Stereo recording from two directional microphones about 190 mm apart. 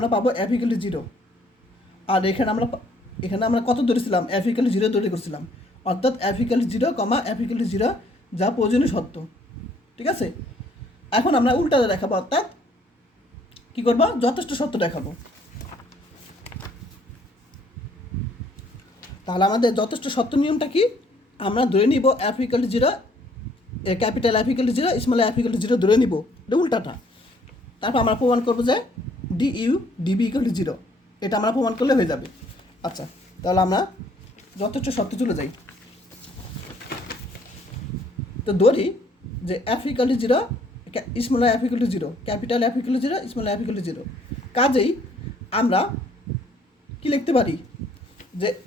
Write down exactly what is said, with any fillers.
আমরা পাবো F equal to zero. আর এখানে আমরা এখানে আমরা কত ধরেছিলাম? এফ ইকুয়াল টু জিরো তৈরি করছিলাম, অর্থাৎ F equal to zero comma F equal to zero যা প্রয়োজনীয় সত্য। ঠিক আছে, এখন আমরা উল্টাটা দেখাবো, অর্থাৎ কী করবো? যথেষ্ট সত্য দেখাবো। তাহলে আমাদের যথেষ্ট সত্য নিয়মটা কি? আমরা ধরে নিব F equal to zero, capital F equal to zero, small F equal to zero ধরে নিব, এটা উল্টাটা। তারপর আমরা প্রমাণ করবো যে D U DB equal to zero, এটা আমরা প্রমাণ করলে হয়ে যাবে। আচ্ছা, তাহলে আমরা যথেষ্ট সত্য চলে যাই। তো ধরি যে F equal to zero, small F equal to zero, capital F equal to zero, small F equal to zero. কাজেই আমরা কি লিখতে পারি? যে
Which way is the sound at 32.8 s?
20° left (ahead or behind).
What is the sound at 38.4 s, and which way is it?
A woman's voice, 30° left (ahead or behind).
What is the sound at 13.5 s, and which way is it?
A woman's voice, 30° left (ahead or behind).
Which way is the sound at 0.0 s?
30° left (ahead or behind).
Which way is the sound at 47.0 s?
30° left (ahead or behind).